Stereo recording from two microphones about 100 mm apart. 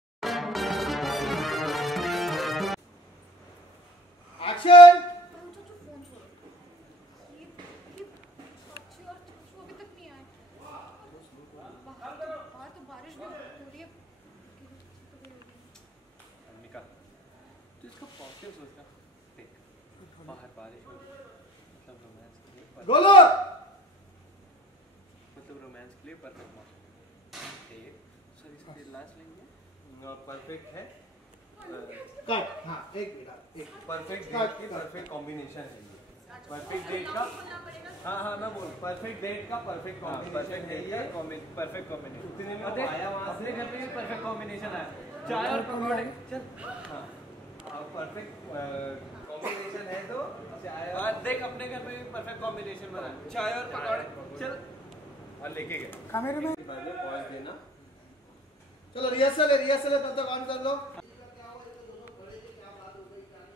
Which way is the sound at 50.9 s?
20° left (ahead or behind).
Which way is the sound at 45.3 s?
5° left (ahead or behind).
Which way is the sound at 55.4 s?
25° left (ahead or behind).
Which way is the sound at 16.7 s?
10° left (ahead or behind).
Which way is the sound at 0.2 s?
Centre (ahead or behind).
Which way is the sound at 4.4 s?
65° left (ahead or behind).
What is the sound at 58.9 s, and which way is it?
A man's voice, 60° left (ahead or behind).